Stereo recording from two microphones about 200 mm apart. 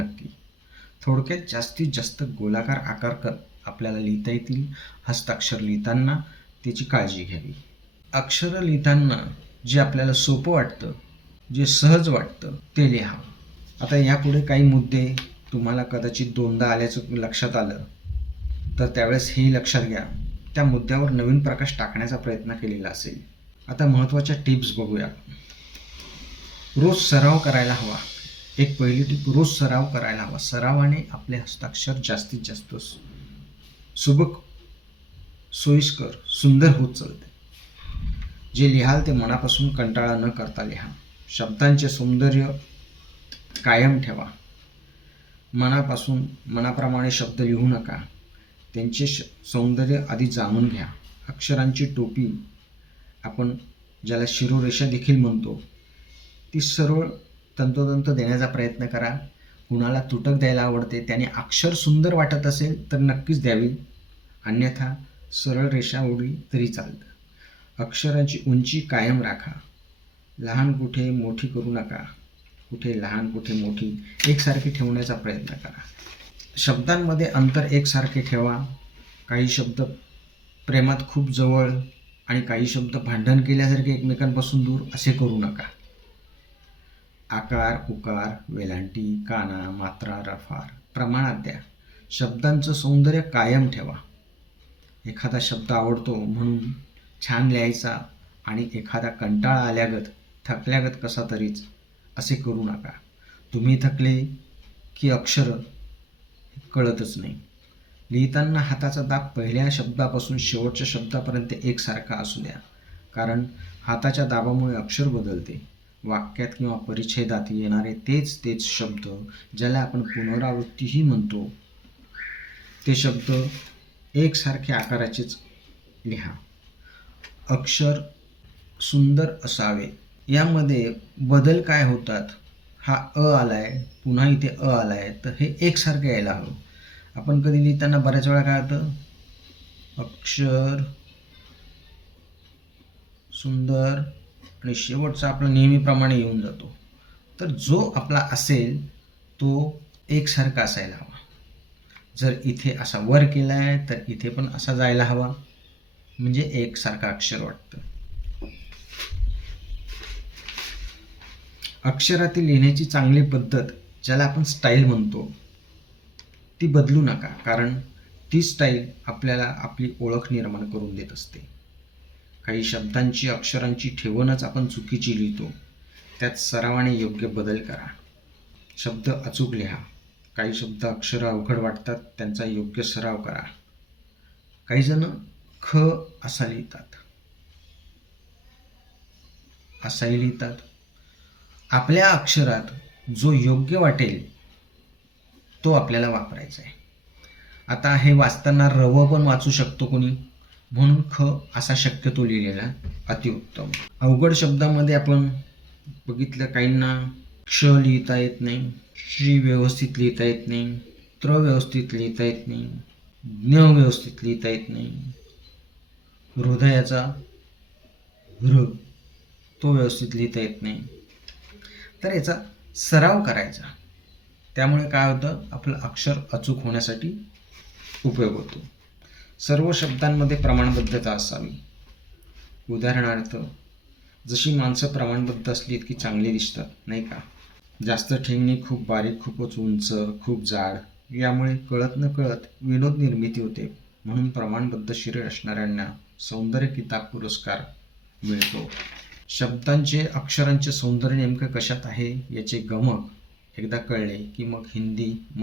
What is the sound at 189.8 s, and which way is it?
Speech, 70° right (ahead or behind).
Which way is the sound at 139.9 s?
70° right (ahead or behind).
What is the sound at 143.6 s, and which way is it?
Speech, 70° right (ahead or behind).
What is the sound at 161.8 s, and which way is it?
Speech, 60° right (ahead or behind).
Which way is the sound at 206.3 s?
70° right (ahead or behind).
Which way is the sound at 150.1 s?
70° right (ahead or behind).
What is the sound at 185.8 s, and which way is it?
Speech, 70° right (ahead or behind).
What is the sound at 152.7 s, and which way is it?
Speech, 70° right (ahead or behind).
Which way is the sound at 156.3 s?
70° right (ahead or behind).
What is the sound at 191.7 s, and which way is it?
Speech, 75° right (ahead or behind).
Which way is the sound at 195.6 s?
75° right (ahead or behind).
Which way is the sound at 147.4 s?
70° right (ahead or behind).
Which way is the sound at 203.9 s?
70° right (ahead or behind).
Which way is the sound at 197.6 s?
70° right (ahead or behind).